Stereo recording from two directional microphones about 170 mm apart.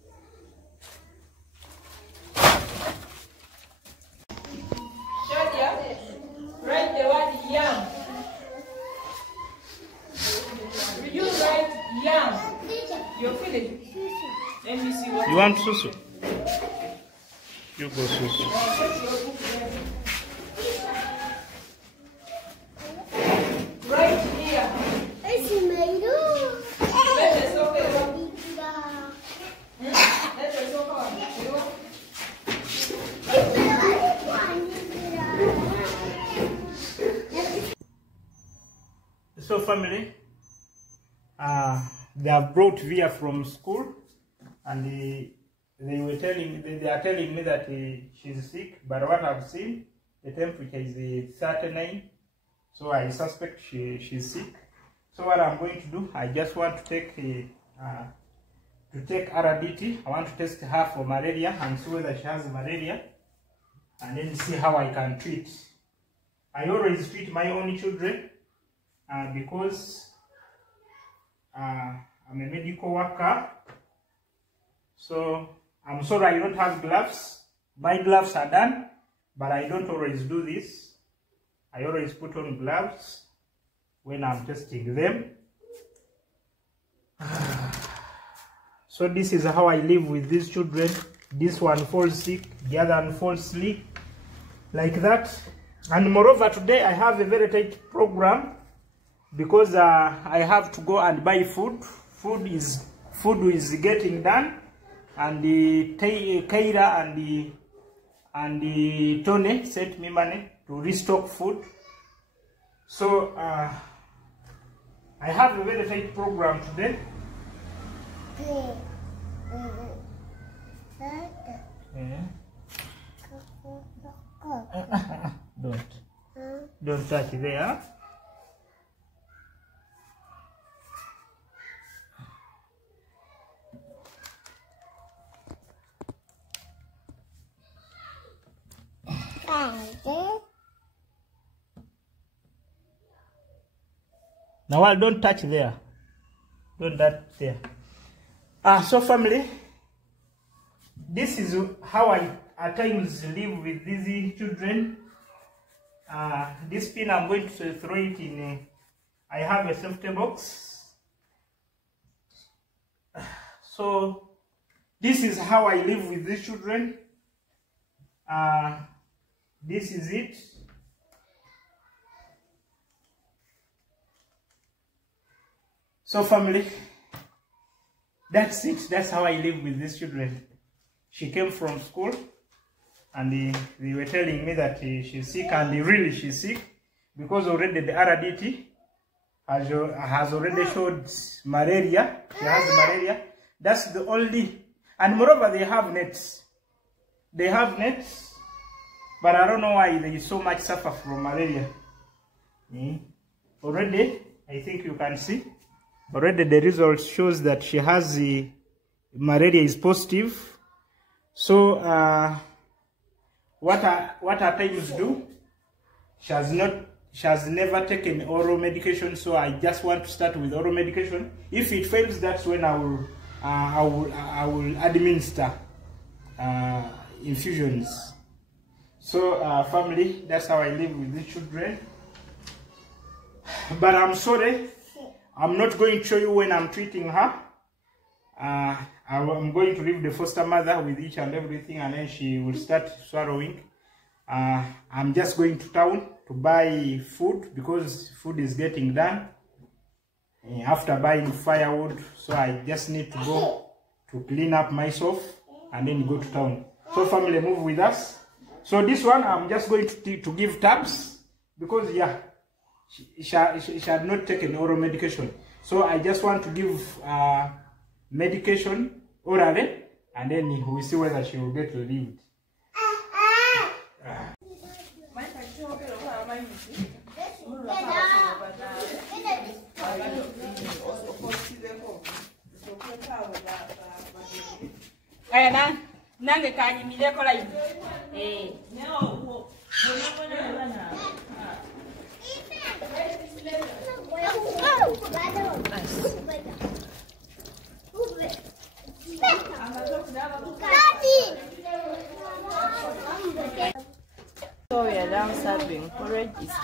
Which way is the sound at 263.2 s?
20° right (ahead or behind).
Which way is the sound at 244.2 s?
10° right (ahead or behind).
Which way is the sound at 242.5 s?
Centre (ahead or behind).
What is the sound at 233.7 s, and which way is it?
Speech, 20° right (ahead or behind).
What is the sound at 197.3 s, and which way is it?
A man's voice, 5° right (ahead or behind).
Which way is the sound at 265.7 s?
15° right (ahead or behind).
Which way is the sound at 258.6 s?
Centre (ahead or behind).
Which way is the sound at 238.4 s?
10° right (ahead or behind).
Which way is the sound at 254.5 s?
10° right (ahead or behind).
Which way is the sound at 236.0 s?
15° right (ahead or behind).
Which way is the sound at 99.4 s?
15° right (ahead or behind).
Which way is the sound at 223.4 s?
20° right (ahead or behind).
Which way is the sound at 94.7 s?
20° right (ahead or behind).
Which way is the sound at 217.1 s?
20° right (ahead or behind).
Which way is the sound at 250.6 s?
10° right (ahead or behind).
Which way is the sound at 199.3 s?
10° right (ahead or behind).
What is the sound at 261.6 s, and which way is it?
Speech, 20° right (ahead or behind).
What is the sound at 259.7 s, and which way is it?
Speech, 15° right (ahead or behind).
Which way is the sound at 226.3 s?
20° right (ahead or behind).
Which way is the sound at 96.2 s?
25° right (ahead or behind).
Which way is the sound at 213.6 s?
20° right (ahead or behind).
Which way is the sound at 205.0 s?
10° right (ahead or behind).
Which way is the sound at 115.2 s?
25° right (ahead or behind).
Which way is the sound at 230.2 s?
20° right (ahead or behind).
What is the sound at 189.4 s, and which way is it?
A man's voice, 5° right (ahead or behind).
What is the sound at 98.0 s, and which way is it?
Speech, 5° right (ahead or behind).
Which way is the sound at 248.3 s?
10° right (ahead or behind).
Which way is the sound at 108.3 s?
15° right (ahead or behind).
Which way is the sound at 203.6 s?
5° left (ahead or behind).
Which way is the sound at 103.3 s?
25° right (ahead or behind).